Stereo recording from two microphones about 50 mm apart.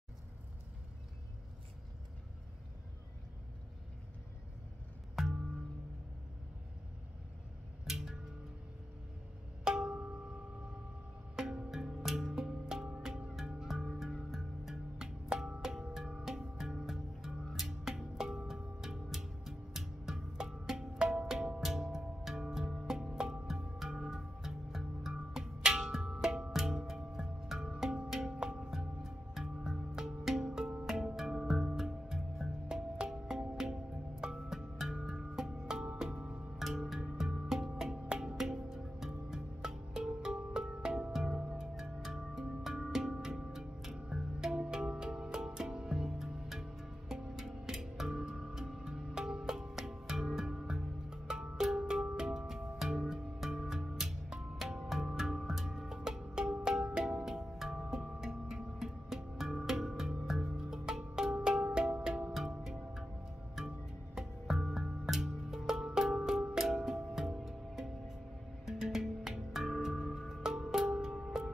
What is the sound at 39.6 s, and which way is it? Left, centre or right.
Music, centre.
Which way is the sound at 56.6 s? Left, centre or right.
Centre.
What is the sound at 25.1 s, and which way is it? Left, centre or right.
Music, centre.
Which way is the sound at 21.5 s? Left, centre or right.
Centre.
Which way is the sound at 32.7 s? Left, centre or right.
Centre.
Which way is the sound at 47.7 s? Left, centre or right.
Centre.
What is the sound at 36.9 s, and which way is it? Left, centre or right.
Music, centre.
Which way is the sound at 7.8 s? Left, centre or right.
Centre.